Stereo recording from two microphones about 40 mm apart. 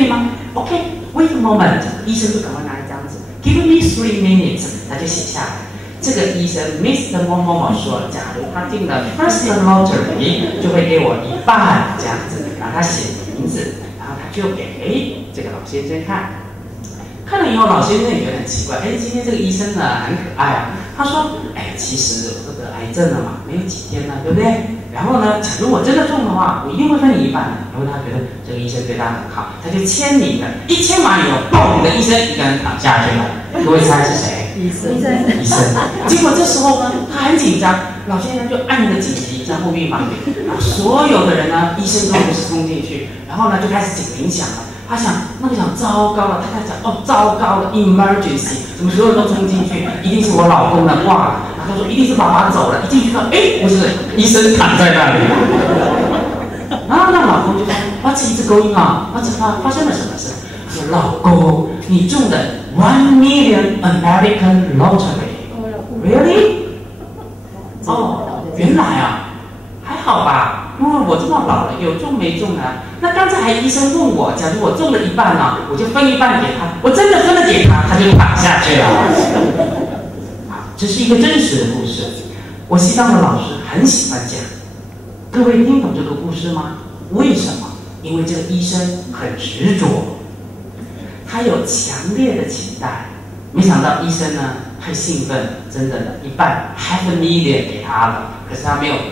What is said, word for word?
对吗 ？OK，wait、okay, a moment， 医生就赶快拿一张纸 ，Give me three minutes， 他就写下来。这个医生 Mister 某某某说，假如他订了 First Lottery， 就会给我一半这样子，然后他写名字，然后他就给这个老先生看。看了以后，老先生也觉得很奇怪，哎，今天这个医生呢很可爱啊。他说，哎，其实我这个癌症了嘛，没有几天了，对不对？然后呢，假如我真的中的话，我一定会分你一半的。因为他觉得这个医生对他很好，他就签名了。一签完以后，爆你的医生一个人躺下去了。各位猜是谁？医生。医生。结果这时候呢，他很紧张，老先生就按那个紧急在后面房里，然后所有的人呢，医生都不是冲进去，然后呢就开始警铃响了。他想，那个想糟糕了，他在讲哦，糟糕了 ，emergency， 怎么所有人都冲进去？一定是我老公的挂了。然后他说一定是爸爸走了，一进去看，哎，不是，医生躺在那里。然后那老公就说 ，What's it going on？ 而且发发生了什么事？他说老公，你中的 one million American lottery，really？ 哦，原来啊，还好吧，因为我这么老了，有中没中啊？那刚才还医生问我，假如我中了一半呢、啊，我就分一半给他。我真的真的给他，他就躺下去了。好，这是一个真实的故事。我西藏的老师很喜欢讲。各位听懂这个故事吗？为什么？因为这个医生很执着，他有强烈的期待。没想到医生呢太兴奋，真的，一半 half a million 给他了，可是他没有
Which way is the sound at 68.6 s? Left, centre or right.
Centre.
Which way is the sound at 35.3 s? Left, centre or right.
Centre.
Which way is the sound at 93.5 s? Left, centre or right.
Centre.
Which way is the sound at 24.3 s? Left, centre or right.
Centre.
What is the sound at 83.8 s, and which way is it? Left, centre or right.
A man's voice, centre.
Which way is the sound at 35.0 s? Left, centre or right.
Centre.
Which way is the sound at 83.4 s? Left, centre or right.
Centre.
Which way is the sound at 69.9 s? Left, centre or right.
Centre.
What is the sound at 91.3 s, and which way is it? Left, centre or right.
Speech, centre.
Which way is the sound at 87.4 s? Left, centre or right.
Centre.